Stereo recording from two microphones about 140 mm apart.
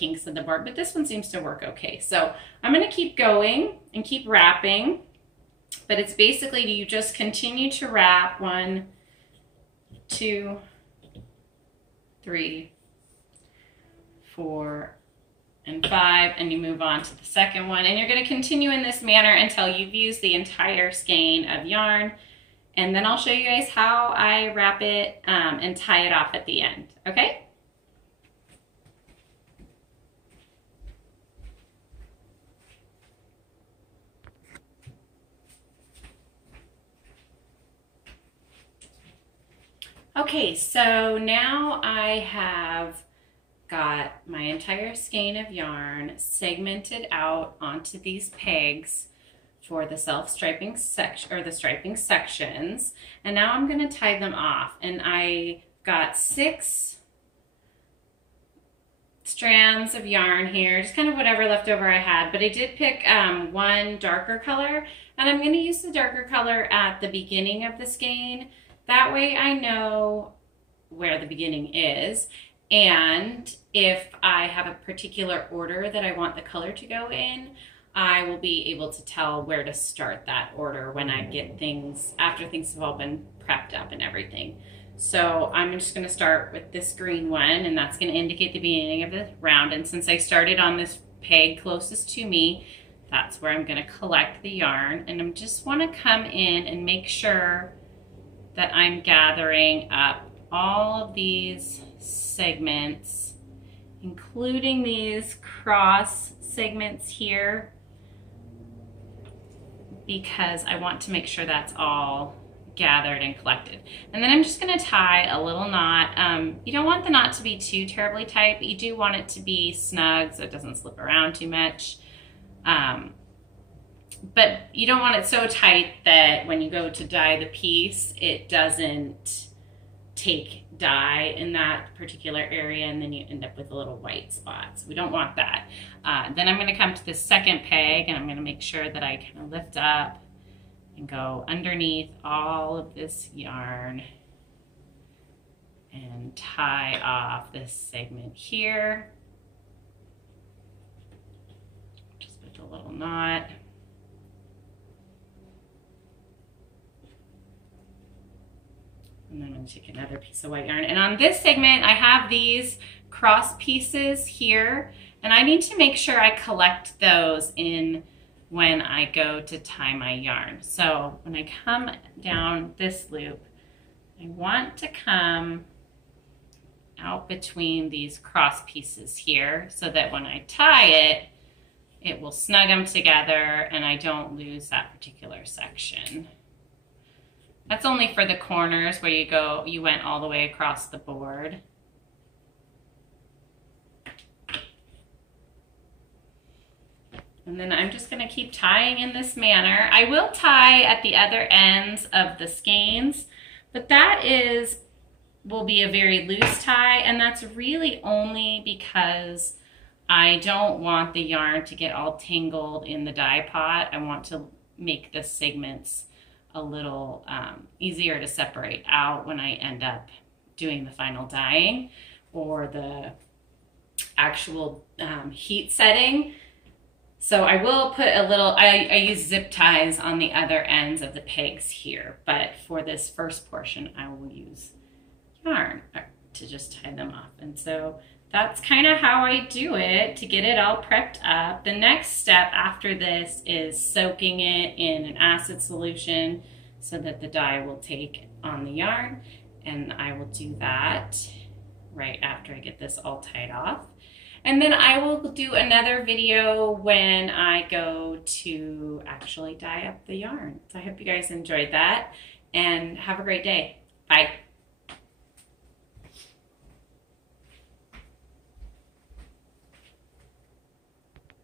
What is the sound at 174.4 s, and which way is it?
A woman's voice, 45° left (ahead or behind).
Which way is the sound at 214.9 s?
50° left (ahead or behind).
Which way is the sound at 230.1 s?
55° left (ahead or behind).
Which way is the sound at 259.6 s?
50° left (ahead or behind).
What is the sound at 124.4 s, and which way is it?
A woman's voice, 45° left (ahead or behind).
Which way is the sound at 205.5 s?
45° left (ahead or behind).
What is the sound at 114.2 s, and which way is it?
A woman's voice, 45° left (ahead or behind).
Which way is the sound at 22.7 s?
50° left (ahead or behind).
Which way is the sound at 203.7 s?
40° left (ahead or behind).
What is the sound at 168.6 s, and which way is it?
A woman's voice, 50° left (ahead or behind).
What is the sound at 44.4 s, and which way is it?
Speech, 50° left (ahead or behind).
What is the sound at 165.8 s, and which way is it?
A woman's voice, 50° left (ahead or behind).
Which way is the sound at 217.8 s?
50° left (ahead or behind).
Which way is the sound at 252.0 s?
50° left (ahead or behind).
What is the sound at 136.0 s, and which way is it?
A woman's voice, 45° left (ahead or behind).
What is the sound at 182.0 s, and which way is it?
Speech, 50° left (ahead or behind).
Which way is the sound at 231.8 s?
50° left (ahead or behind).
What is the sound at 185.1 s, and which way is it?
Speech, 50° left (ahead or behind).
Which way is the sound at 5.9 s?
55° left (ahead or behind).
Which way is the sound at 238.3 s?
50° left (ahead or behind).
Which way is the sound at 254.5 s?
55° left (ahead or behind).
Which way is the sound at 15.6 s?
50° left (ahead or behind).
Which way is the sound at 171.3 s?
45° left (ahead or behind).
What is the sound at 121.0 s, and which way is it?
A woman's voice, 45° left (ahead or behind).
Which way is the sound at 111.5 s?
40° left (ahead or behind).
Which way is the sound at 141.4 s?
45° left (ahead or behind).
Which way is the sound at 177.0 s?
45° left (ahead or behind).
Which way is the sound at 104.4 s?
40° left (ahead or behind).